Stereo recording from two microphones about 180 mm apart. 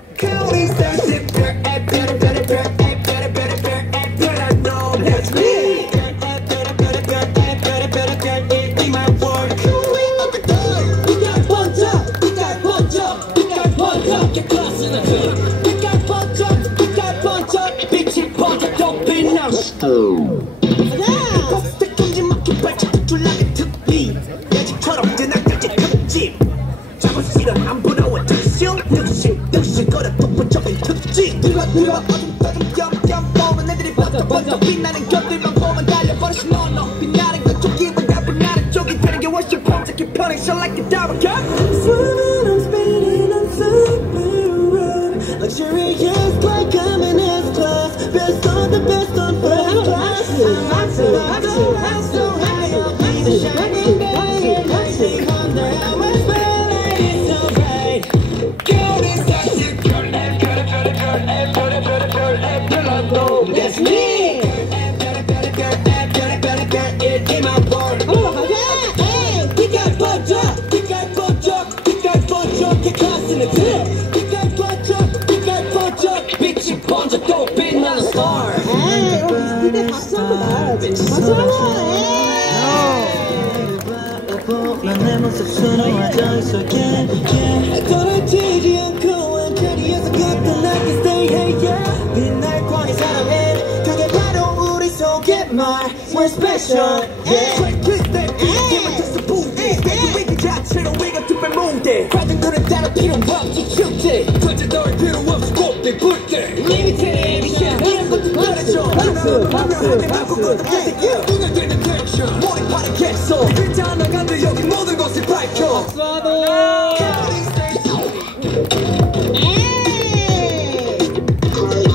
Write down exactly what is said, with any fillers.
빛나는 것들만 보면 달려버리시 너 너 빛나는 것 쪽이면 나쁜 나는 쪽이 되는 게 훨씬 범죄기 편해 So like a double cup Swimming, I'm speeding, I'm super luxurious like I'm in S class Best on the best on first class I'm so high, so high, so high I'll be the shining day and I wonder how much better it's so bright Girl, is that you? Girl, girl, girl, girl, girl, girl, girl, girl, girl, girl, I know that's me Don't be not a star. Hey, 근데 박수 한번 나와야지. 박수 한번. 보면 내 모습 수놓아져 있어. 떨어지지 않고 자리에서 가끔 낮게 stay hey yeah. 빛날 권이 사랑해. 그게 바로 우리 속의 말. We're special. Yeah. 그때 빛만 탔어 부대. 내 그 자체로 우리가 두 배 무대. 받은 거는 따로 필요 없지 축제. 절대 널 필요 없이 곱게 불 때. Limited edition. 이런 것도 떨어져. 박수 박수 박수. 눈을 뜨는 텐션. 머리파는 개소. 글자 하나 간들 여기 모든 것을 밝혀. 박수.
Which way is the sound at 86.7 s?
20° left (ahead or behind).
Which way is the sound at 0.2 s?
15° left (ahead or behind).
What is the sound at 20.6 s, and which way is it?
Music, 25° left (ahead or behind).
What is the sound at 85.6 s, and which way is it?
Speech, 15° left (ahead or behind).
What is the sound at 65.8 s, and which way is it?
Music, 25° left (ahead or behind).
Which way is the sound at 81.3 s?
20° left (ahead or behind).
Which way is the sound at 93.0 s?
20° left (ahead or behind).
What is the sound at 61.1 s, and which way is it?
Music, 30° left (ahead or behind).